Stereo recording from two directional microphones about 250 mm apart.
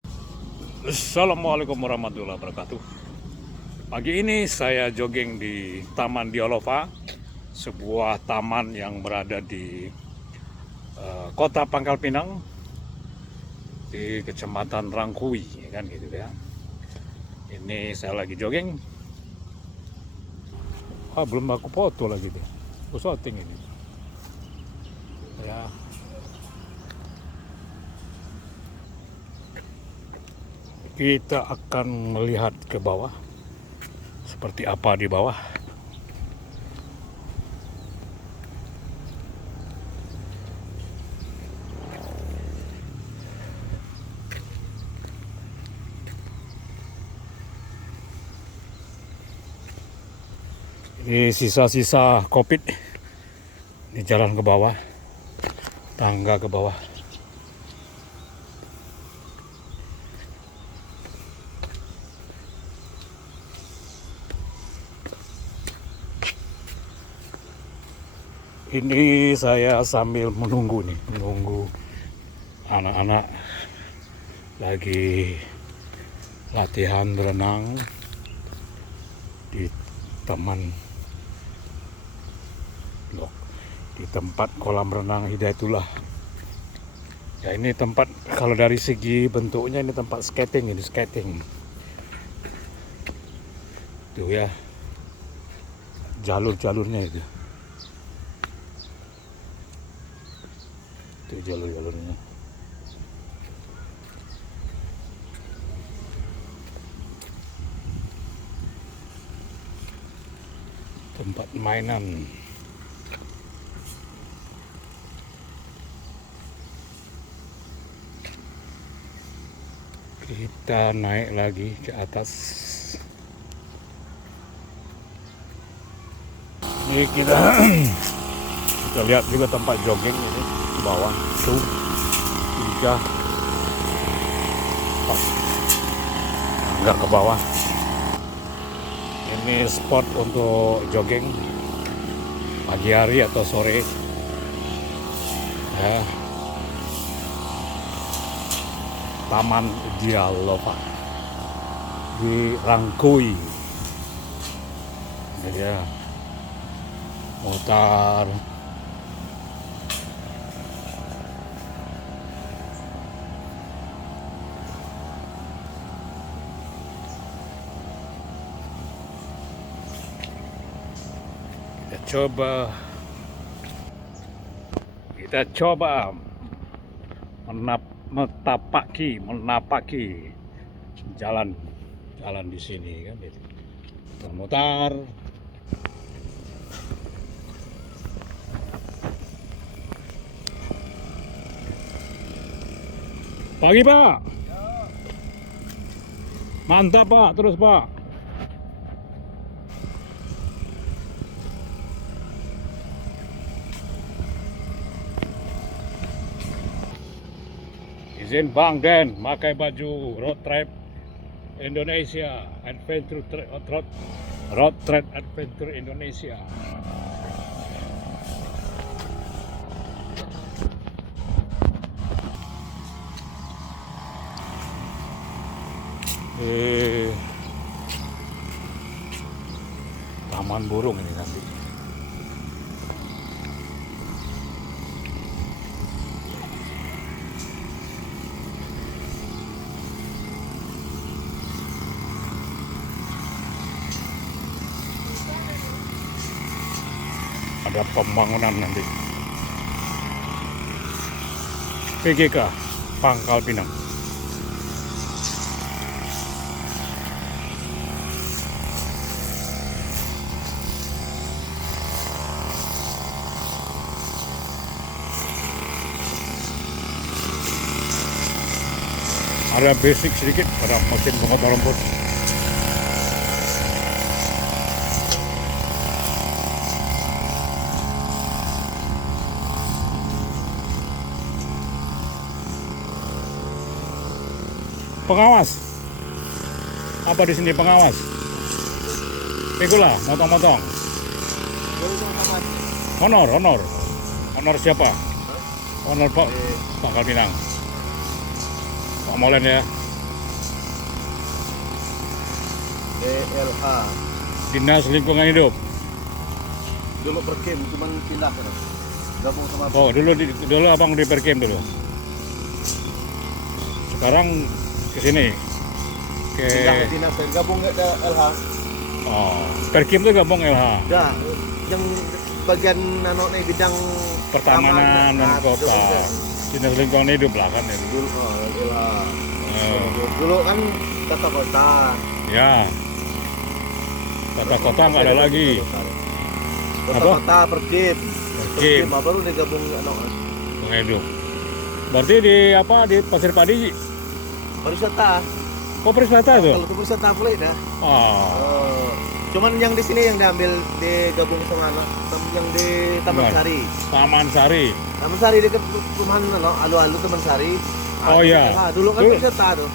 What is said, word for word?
Assalamualaikum warahmatullahi wabarakatuh. Pagi ini saya jogging di Taman Diolova, sebuah taman yang berada di uh, kota Pangkal Pinang, di Kecamatan Rangkui, kan gitu ya. Ini saya lagi jogging. Ah, belum aku foto lagi deh. Aku syuting ini. Ya. Kita akan melihat ke bawah. Seperti apa di bawah. Ini sisa-sisa COVID di jalan ke bawah, tangga ke bawah. Ini saya sambil menunggu nih, menunggu anak-anak lagi latihan berenang di taman, di tempat kolam renang Hidayatullah. Ya, ini tempat, kalau dari segi bentuknya ini tempat skating, ini skating. Tuh ya, jalur-jalurnya itu. Itu jalur-jalurnya. Tempat mainan. Kita naik lagi ke atas. Ini kita kita lihat juga tempat jogging ini di bawah tuh, tiga enggak ke bawah. Ini spot untuk jogging pagi hari atau sore ya. Taman Diolova di Rangkui. Ini dia, mutar. Kita coba, kita coba menap Metapaki, menapaki jalan, jalan di sini kan. Mutar. Pagi Pak. Mantap Pak, terus Pak. Izin Bang Den pakai baju road trip Indonesia, adventure road road trip adventure Indonesia. Eh, taman burung ini nanti. Ada pembangunan nanti. P G K Pangkal Pinang. Ada basic sedikit pada mesin pemotong rumput. Pengawas. Apa di sini pengawas? Pegula, motong-motong. Honor, honor. Honor siapa? Honor Pak Pangkal Pinang. Pak Molen ya. D L H Dinas Lingkungan Hidup. Dulu Perkim, cuman pindah kan. Gabung sama. Oh, dulu di, dulu Abang di Perkim dulu. Sekarang ke sini. Ke Dinas gabung enggak ke L H. Oh, Perkim tuh gabung L H. Dah, yang bagian nano nih bidang pertamanan dan kota. Dinas Lingkungan Hidup lah kan itu. Dulu, oh, oh. Dulu kan tata kota. Ya. Tata kota nggak ada lagi. Tata apa? Kota Perkim. Perkim. Baru digabung Lingkungan Hidup. Berarti di apa di Pasir Padi? Pariwisata. Oh, pariwisata tuh. Kalau pariwisata boleh dah. Oh. oh. Cuman yang di sini yang diambil digabung sama anak yang di Taman Sari. Taman Sari. Taman Sari dekat perumahan no, alu-alu Taman Sari. Oh iya. Nah, dulu kan pariwisata tuh.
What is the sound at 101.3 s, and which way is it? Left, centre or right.
Speech, centre.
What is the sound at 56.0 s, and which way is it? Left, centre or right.
Speech, left.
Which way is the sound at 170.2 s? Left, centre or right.
Right.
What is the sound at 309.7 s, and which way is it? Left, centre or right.
Speech, left.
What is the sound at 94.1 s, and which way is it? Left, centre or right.
Speech, left.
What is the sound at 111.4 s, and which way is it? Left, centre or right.
Speech, left.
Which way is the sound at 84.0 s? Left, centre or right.
Centre.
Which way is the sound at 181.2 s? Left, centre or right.
Centre.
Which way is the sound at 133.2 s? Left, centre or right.
Centre.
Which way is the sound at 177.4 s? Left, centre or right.
Centre.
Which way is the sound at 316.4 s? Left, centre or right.
Left.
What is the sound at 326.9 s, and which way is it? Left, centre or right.
Speech, left.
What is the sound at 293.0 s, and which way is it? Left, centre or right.
Speech, left.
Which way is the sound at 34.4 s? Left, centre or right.
Left.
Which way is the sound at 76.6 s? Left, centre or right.
Left.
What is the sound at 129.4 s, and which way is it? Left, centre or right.
Speech, left.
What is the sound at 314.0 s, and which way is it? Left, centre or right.
Speech, left.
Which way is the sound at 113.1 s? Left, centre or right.
Right.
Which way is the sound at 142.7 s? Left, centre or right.
Left.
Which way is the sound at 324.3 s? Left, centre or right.
Left.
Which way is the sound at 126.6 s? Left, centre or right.
Centre.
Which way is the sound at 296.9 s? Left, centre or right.
Left.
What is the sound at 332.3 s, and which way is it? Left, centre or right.
Speech, left.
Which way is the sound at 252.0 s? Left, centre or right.
Left.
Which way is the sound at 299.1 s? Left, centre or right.
Left.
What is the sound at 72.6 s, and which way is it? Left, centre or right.
A man's voice, left.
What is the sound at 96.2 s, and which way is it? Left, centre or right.
Speech, centre.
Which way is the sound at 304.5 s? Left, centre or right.
Left.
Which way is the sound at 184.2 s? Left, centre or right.
Left.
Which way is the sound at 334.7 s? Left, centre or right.
Left.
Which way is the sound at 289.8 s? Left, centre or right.
Left.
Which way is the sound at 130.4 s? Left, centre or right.
Centre.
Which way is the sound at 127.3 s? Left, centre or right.
Centre.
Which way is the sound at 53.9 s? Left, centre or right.
Left.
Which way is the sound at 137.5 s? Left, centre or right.
Centre.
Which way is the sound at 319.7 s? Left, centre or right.
Left.